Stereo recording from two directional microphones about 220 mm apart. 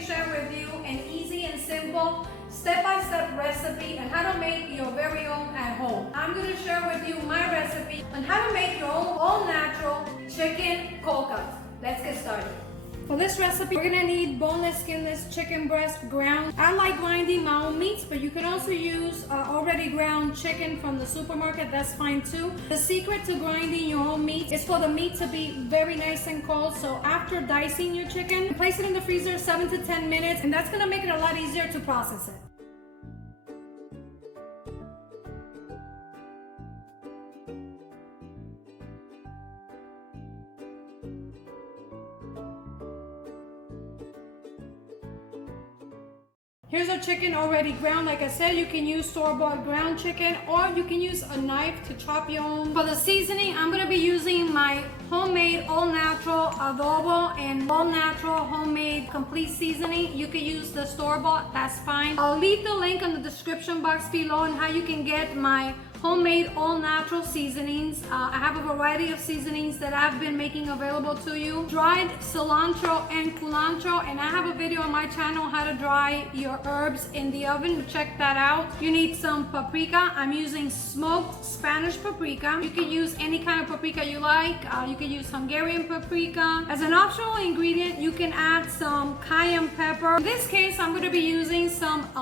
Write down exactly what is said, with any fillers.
Share with you an easy and simple step-by-step recipe on how to make your very own at home. I'm going to share with you my recipe on how to make your own all-natural chicken cold cuts. Let's get started. For this recipe, we're going to need boneless, skinless chicken breast ground. I like grinding my own meats, but you can also use uh, already ground chicken from the supermarket. That's fine too. The secret to grinding your own meat is for the meat to be very nice and cold. So after dicing your chicken, place it in the freezer seven to ten minutes, and that's going to make it a lot easier to process it. Here's our chicken already ground. Like I said, you can use store-bought ground chicken, or you can use a knife to chop your own. For the seasoning, I'm going to be using my homemade all-natural adobo and all-natural homemade complete seasoning. You can use the store-bought, that's fine. I'll leave the link in the description box below on how you can get my homemade all-natural seasonings. Uh, I have a variety of seasonings that I've been making available to you. Dried cilantro and culantro, and I have a video on my channel how to dry your herbs in the oven. Check that out. You need some paprika. I'm using smoked Spanish paprika. You can use any kind of paprika you like. Uh, you can use Hungarian paprika. As an optional ingredient, you can add some cayenne pepper. In this case, I'm going to be using some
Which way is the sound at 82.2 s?
5° left (ahead or behind).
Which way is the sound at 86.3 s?
Centre (ahead or behind).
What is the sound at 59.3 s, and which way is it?
A woman's voice, 10° left (ahead or behind).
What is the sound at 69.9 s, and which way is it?
A woman's voice, 5° left (ahead or behind).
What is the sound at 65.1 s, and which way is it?
A woman's voice, centre (ahead or behind).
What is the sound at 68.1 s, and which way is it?
A woman's voice, centre (ahead or behind).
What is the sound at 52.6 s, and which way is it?
A woman's voice, 5° left (ahead or behind).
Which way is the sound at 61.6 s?
5° left (ahead or behind).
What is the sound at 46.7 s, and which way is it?
A woman's voice, 25° left (ahead or behind).